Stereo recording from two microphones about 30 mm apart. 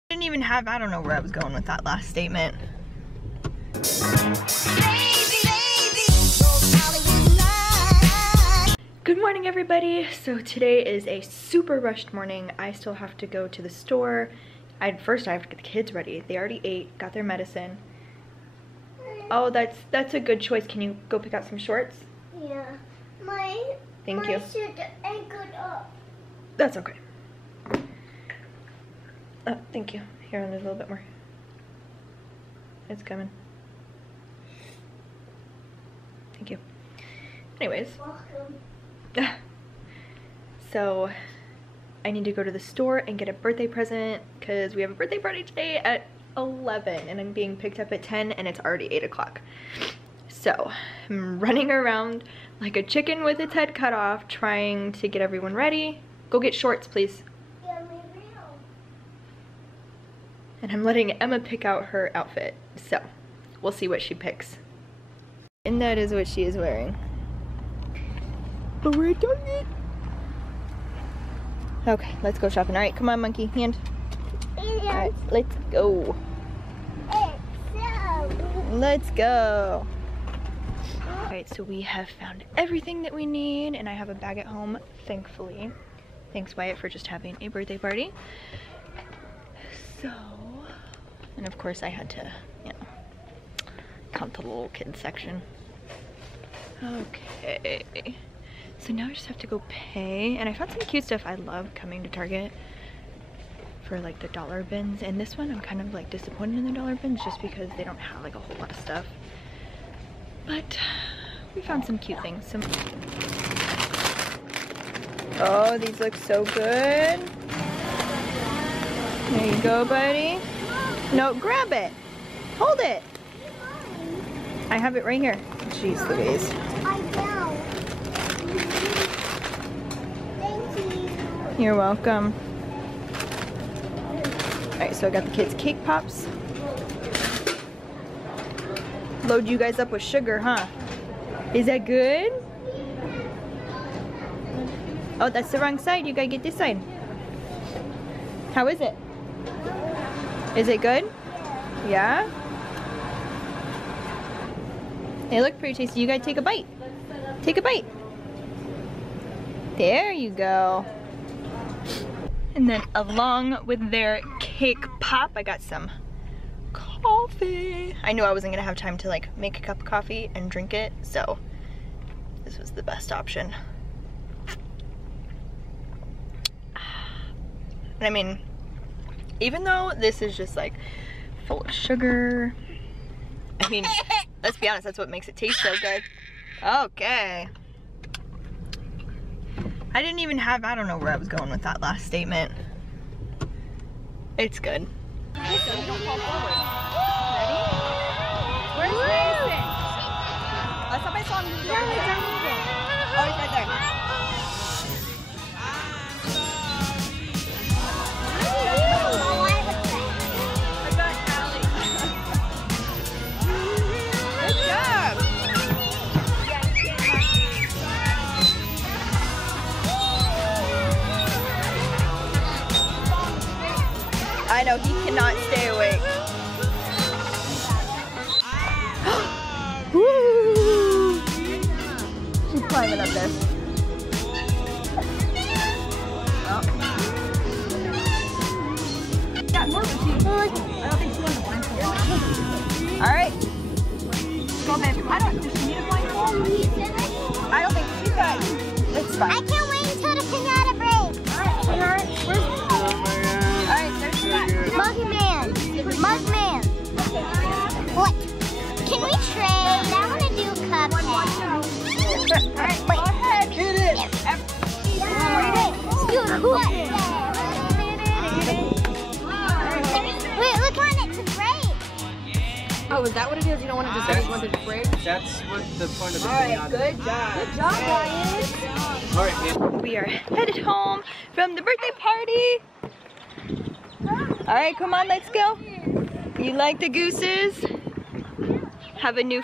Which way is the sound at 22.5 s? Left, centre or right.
Centre.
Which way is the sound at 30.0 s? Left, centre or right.
Centre.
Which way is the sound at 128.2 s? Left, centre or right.
Right.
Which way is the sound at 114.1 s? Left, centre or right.
Right.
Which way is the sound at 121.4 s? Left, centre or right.
Centre.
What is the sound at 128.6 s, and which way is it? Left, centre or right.
Sewing machine, right.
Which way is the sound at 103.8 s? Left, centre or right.
Centre.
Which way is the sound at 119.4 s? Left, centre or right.
Centre.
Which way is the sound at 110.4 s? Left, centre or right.
Centre.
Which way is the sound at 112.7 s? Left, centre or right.
Right.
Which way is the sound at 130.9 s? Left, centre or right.
Centre.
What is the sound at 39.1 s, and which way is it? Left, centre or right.
Speech, centre.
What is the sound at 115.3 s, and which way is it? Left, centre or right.
Speech, right.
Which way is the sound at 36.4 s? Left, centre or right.
Left.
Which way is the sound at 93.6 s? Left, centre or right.
Centre.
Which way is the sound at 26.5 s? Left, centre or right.
Centre.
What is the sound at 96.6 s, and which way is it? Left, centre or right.
A woman's voice, left.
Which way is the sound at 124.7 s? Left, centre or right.
Centre.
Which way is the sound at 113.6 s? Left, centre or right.
Centre.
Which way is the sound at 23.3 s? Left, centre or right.
Left.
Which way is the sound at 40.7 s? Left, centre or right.
Centre.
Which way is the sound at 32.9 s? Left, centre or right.
Centre.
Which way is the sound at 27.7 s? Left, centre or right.
Left.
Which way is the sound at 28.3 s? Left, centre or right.
Centre.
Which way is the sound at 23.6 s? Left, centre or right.
Centre.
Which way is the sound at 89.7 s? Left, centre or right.
Left.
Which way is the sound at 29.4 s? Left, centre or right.
Centre.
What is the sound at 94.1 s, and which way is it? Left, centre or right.
Speech, centre.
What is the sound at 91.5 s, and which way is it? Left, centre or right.
Speech, left.